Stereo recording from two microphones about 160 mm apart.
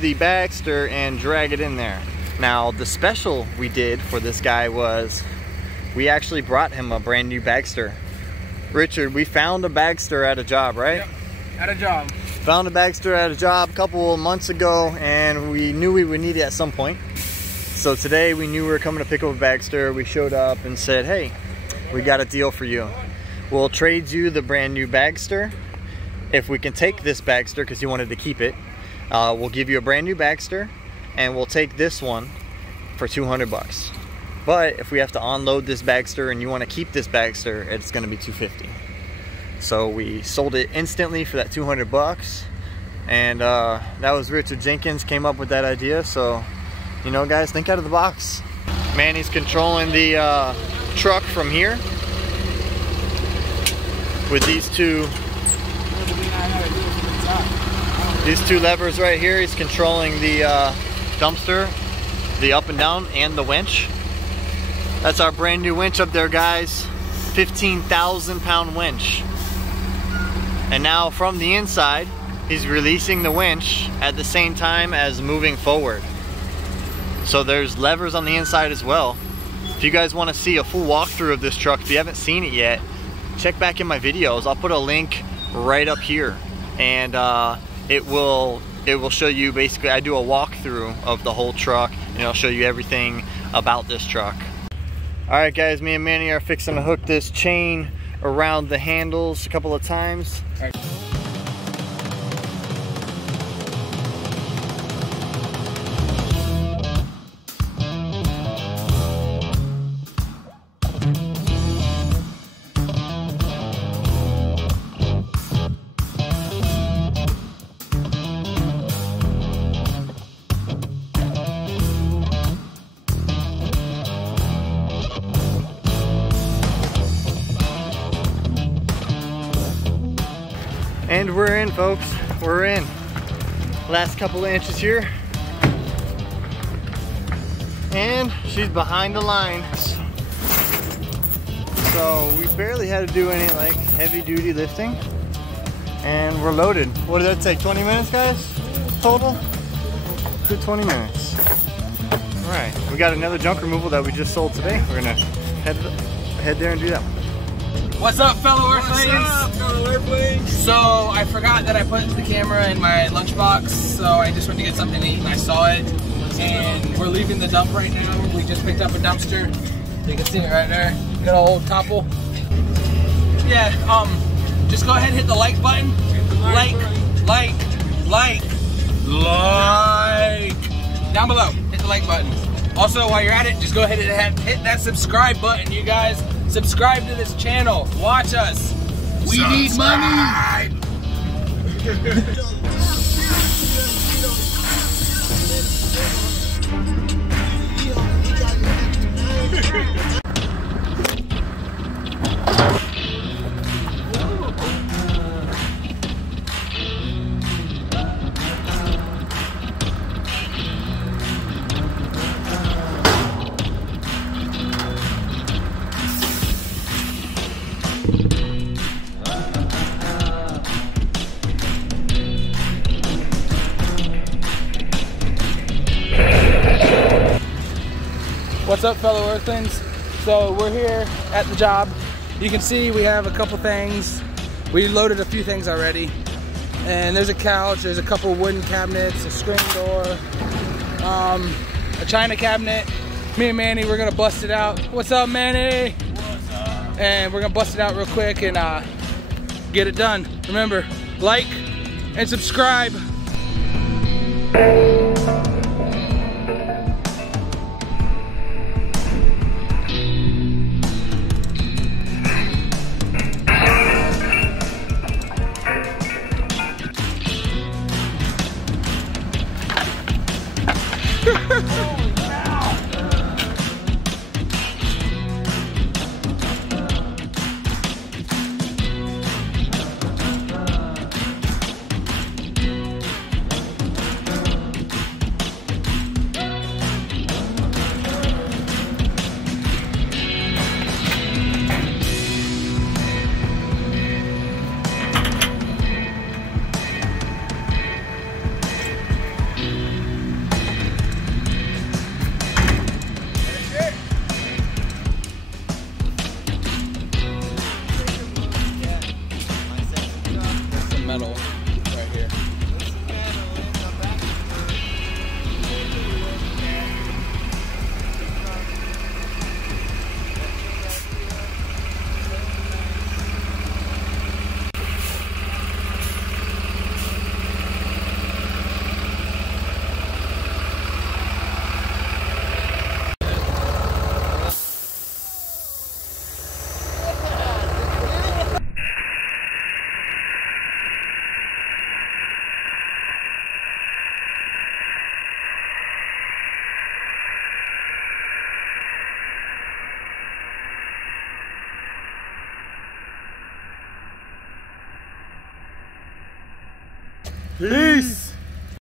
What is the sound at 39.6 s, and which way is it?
Speech, 15° left (ahead or behind).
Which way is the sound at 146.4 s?
10° left (ahead or behind).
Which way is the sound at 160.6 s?
5° right (ahead or behind).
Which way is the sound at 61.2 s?
10° left (ahead or behind).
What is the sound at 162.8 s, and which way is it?
Speech, 10° right (ahead or behind).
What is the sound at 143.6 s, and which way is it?
Speech, centre (ahead or behind).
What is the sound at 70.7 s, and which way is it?
Speech, 5° left (ahead or behind).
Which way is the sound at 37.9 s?
25° left (ahead or behind).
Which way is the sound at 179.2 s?
5° right (ahead or behind).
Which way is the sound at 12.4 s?
30° left (ahead or behind).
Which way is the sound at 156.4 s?
20° left (ahead or behind).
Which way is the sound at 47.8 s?
25° left (ahead or behind).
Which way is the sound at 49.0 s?
5° left (ahead or behind).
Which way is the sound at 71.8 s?
5° left (ahead or behind).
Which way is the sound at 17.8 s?
10° left (ahead or behind).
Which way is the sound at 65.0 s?
10° left (ahead or behind).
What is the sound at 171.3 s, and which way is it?
Speech, 90° right.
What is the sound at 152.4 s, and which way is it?
Speech, 5° left (ahead or behind).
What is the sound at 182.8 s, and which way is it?
Speech, 5° left (ahead or behind).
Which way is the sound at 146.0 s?
25° left (ahead or behind).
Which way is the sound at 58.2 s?
10° left (ahead or behind).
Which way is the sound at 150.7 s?
20° left (ahead or behind).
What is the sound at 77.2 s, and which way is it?
Speech, 5° left (ahead or behind).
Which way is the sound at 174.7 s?
Centre (ahead or behind).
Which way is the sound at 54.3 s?
10° left (ahead or behind).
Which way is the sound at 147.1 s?
40° left (ahead or behind).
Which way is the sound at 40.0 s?
Centre (ahead or behind).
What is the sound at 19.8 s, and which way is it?
Speech, 10° right (ahead or behind).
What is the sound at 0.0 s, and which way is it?
Speech, centre (ahead or behind).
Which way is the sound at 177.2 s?
5° right (ahead or behind).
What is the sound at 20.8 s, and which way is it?
Speech, 10° left (ahead or behind).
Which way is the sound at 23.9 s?
10° left (ahead or behind).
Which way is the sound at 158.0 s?
10° right (ahead or behind).